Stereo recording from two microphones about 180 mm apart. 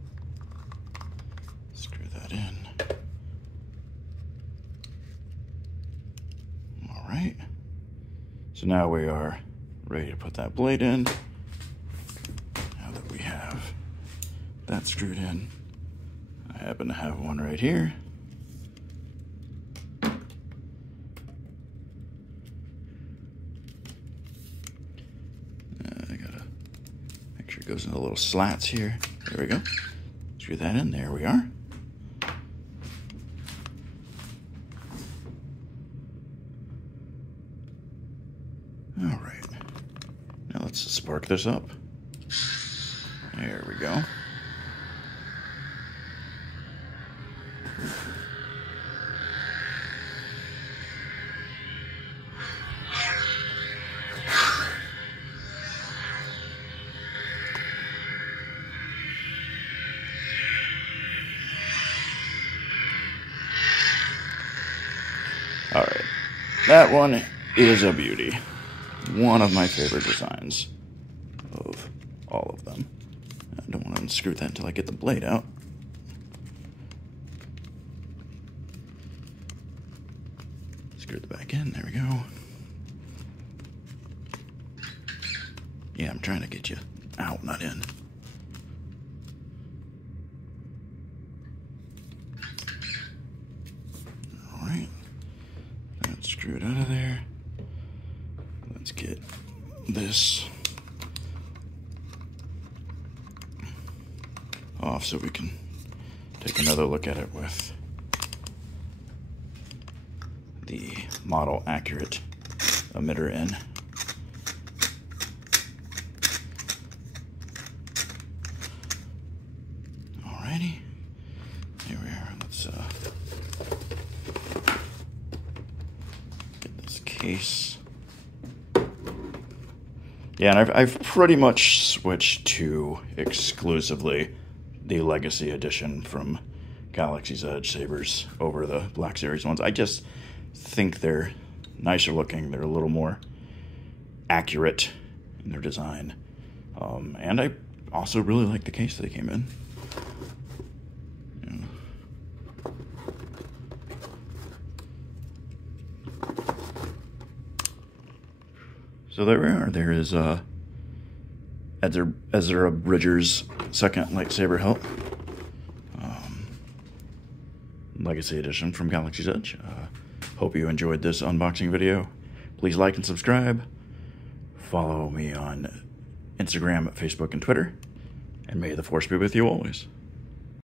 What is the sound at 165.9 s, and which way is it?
Dog, centre (ahead or behind).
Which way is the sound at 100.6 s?
25° right (ahead or behind).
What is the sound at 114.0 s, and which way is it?
Typewriter, 20° right (ahead or behind).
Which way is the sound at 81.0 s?
Centre (ahead or behind).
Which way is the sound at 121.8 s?
5° left (ahead or behind).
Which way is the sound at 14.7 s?
15° right (ahead or behind).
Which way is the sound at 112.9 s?
5° left (ahead or behind).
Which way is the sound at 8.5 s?
5° right (ahead or behind).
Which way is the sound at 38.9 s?
Centre (ahead or behind).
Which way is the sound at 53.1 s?
25° right (ahead or behind).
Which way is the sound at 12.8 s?
5° right (ahead or behind).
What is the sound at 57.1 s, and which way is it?
Music, 20° left (ahead or behind).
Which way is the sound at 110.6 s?
5° left (ahead or behind).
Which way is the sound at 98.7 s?
5° right (ahead or behind).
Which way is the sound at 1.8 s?
5° left (ahead or behind).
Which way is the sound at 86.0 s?
Centre (ahead or behind).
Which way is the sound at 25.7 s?
5° right (ahead or behind).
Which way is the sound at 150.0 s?
5° right (ahead or behind).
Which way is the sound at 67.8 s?
5° right (ahead or behind).